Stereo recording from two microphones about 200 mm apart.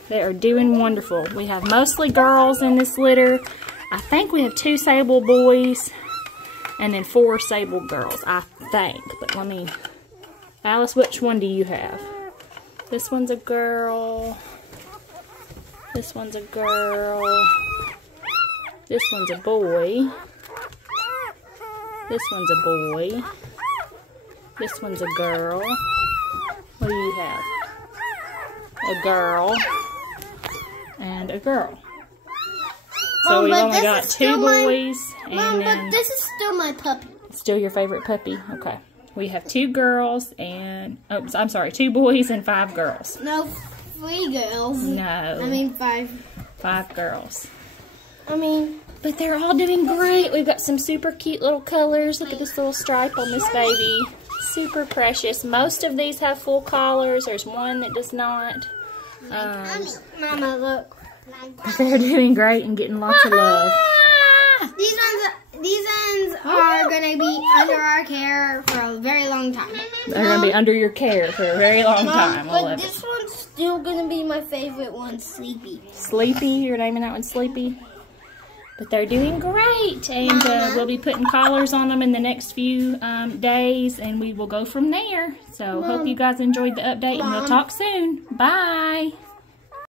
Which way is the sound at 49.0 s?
30° left (ahead or behind).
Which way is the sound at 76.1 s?
15° left (ahead or behind).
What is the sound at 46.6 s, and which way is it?
Speech, 30° left (ahead or behind).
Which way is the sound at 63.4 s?
25° left (ahead or behind).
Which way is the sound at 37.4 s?
25° left (ahead or behind).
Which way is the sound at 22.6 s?
15° left (ahead or behind).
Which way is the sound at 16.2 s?
30° left (ahead or behind).